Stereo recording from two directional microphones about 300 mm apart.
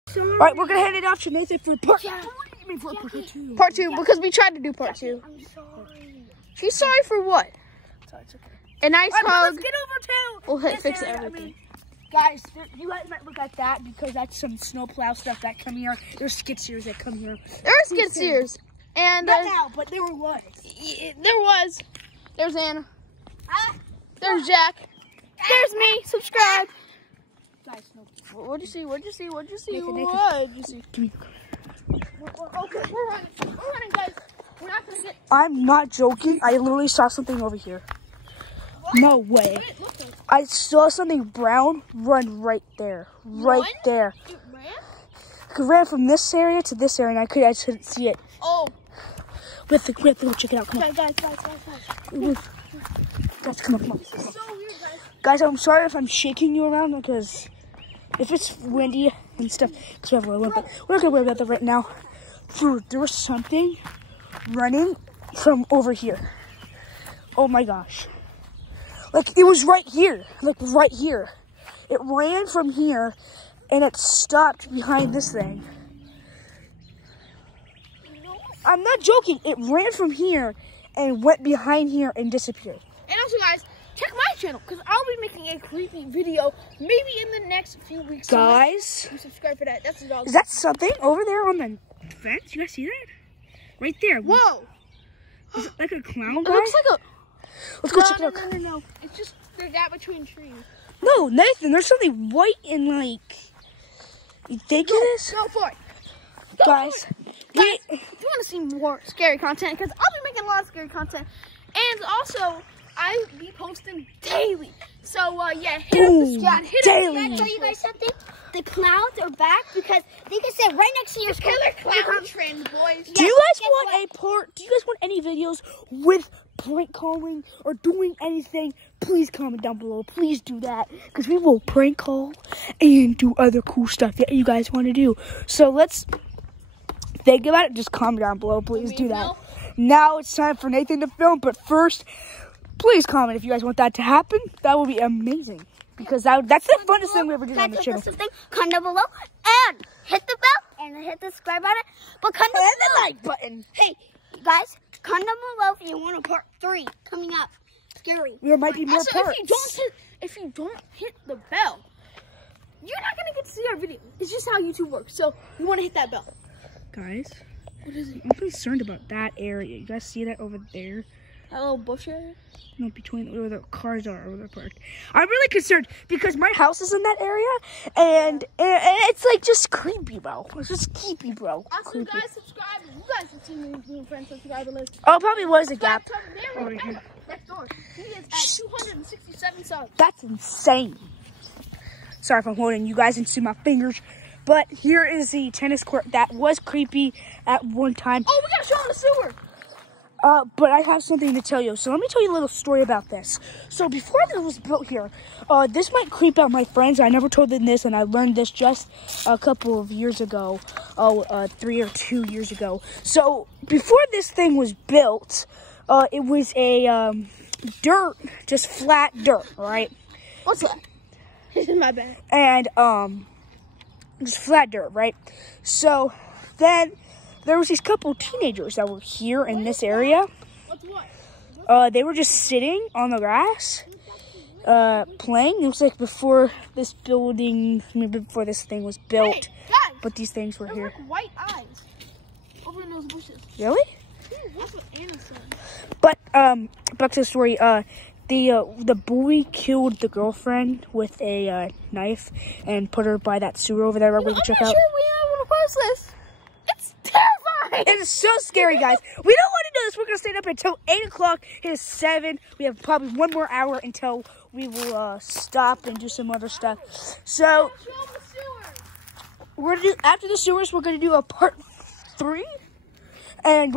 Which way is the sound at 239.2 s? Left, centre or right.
Centre.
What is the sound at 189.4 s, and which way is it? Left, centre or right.
Speech, left.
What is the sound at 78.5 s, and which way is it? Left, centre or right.
Speech, left.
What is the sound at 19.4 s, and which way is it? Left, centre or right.
A woman's voice, left.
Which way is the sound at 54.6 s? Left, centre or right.
Centre.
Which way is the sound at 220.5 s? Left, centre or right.
Centre.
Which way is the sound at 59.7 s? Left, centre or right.
Left.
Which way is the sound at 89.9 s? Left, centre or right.
Left.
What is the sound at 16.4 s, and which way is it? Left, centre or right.
Speech, left.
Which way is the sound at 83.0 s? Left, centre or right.
Left.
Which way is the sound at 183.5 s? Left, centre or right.
Centre.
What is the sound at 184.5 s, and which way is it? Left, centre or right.
Speech, centre.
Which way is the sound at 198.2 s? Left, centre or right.
Centre.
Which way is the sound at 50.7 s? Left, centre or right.
Left.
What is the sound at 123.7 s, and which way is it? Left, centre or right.
Speech, left.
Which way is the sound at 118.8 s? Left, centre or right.
Centre.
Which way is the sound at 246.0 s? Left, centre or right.
Centre.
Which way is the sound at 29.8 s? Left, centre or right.
Left.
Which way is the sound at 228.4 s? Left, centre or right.
Centre.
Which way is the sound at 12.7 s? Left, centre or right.
Centre.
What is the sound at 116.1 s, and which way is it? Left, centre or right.
Speech, centre.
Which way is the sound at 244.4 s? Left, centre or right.
Right.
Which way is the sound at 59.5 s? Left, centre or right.
Left.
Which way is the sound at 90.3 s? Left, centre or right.
Centre.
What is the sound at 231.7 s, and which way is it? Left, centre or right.
Speech, centre.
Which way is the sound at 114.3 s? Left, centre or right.
Centre.